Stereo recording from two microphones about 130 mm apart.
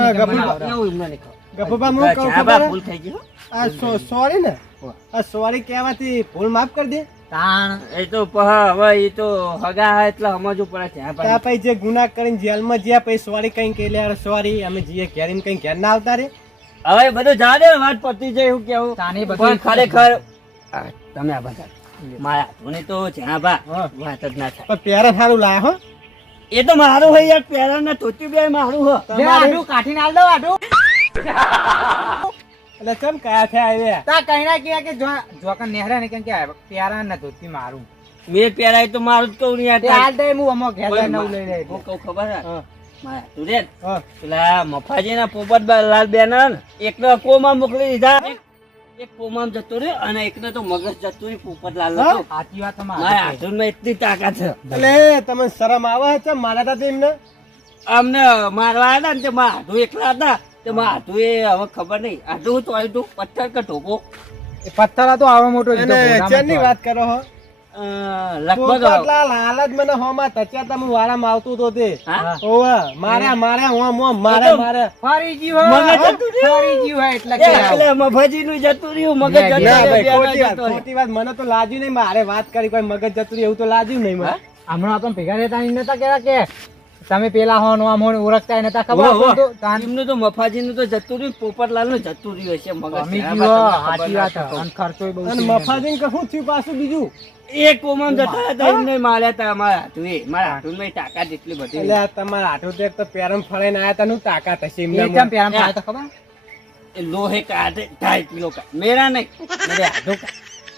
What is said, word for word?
ગફુબા હું કહું ખબર ભૂલ થઈ ગઈ આ સોરી ને આ સોરી કહેવાથી ભૂલ માફ કરી દે તાણ એ તો હવે એ તો હગા એટલે સમજવું પડે છે આ પછી જે ગુનાહ કરીને જેલમાં જ્યાં પછી સોરી કઈ કહી લે સોરી અમે જઈએ ઘેરીને કઈ ઘેર ના આવતા રે હવે બધું જા દે વાત પતી જાય એવું કેવું તાની બધું ખરેખર તમે આ બધા મારા હાથોને તો જ્યાં ભા વાત જ ના થાય પણ પેરા સારું લાયા હો એ તો મારું હોય યાર પેરા ને ધોતી બે મારું હો આડું કાઢીને આલ દો આડું એટલે કેમ કયા થયા આવ્યા તા કઈ ના કે કે જોકન નેહરા ને કેમ કે પેરા ને ધોતી મારું મે પેરા તો મારું જ કહું યાર ચાલ દે હું અમો ઘેર નવ લઈ લે હું કહું ખબર હે મારા તું રે પેલા મફાજી ના પોપટ લાલ બેન એકને કોમાં મોકલી દીધા એક કોમામ જતો રે અને એકને તો મગજ જતો રે પોપટ લાલ હતો સાચી વાત તમારી મારા હાથમાં એટલી તાકાત છે એટલે તમને શરમ આવે છે મારા તા એમને અમને મારવા હતા ને તે મારા હાથું એકલા હતા તે મારા હાથું એ હવે ખબર નહીં હાથું તો આવ્યું પથ્થર કે ઢોકો એ પથ્થર હતો આવો મોટો ચેની વાત કરો હો લગભગ લાલ જ મને હોમાં તચ્યા તમે વાળામાં આવતું તો તે ઓવે માર્યા માર્યા હું મો મારે મારે ફરી ગયું હો મગજ ફરી ગયું હે એટલે કે એટલે મફાજી નું જતું રહ્યું મગજ જતું રહ્યું ખોટી વાત મને તો લાગ્યું નહીં મારે વાત કરી કોઈ મગજ જતું રહ્યું એવું તો લાગ્યું નહીં મને હમણાં આપણે ભેગા રહેતા નતા કેવા કે તમે પેલા હો નો આમ ઓળખતા નતા ખબર તો તાનીમનું તો મફાજી નું તો જતું રહ્યું પોપટલાલ નું જતું રહ્યું છે મગજ સાચી વાત અને ખર્ચોય બહુ અને મફાજી કે શું થયું પાછું બીજું એક કોમમ જતા હતા એમને માર્યા તા મારા હાથું એ મારા હાથું માં તાકાત એટલી બધી એટલે તમારા હાથું તો એક તો પેરમ ફળાઈને આયા તા નું તાકાત હશે એમને એકદમ પેરમ ફળાયા તા ખબર એ લોહે કાઢે ઢાઈ કિલો કા મેરા નહીં મેરે હાથું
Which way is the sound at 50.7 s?
20° left (ahead or behind).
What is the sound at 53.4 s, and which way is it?
Speech, 45° left (ahead or behind).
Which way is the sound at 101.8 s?
65° left (ahead or behind).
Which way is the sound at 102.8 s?
70° left (ahead or behind).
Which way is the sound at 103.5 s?
90° left.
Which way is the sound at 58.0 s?
45° left (ahead or behind).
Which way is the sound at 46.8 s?
35° left (ahead or behind).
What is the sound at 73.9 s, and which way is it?
A man's voice, 55° left (ahead or behind).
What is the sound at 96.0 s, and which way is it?
Speech, 25° left (ahead or behind).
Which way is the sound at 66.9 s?
90° left.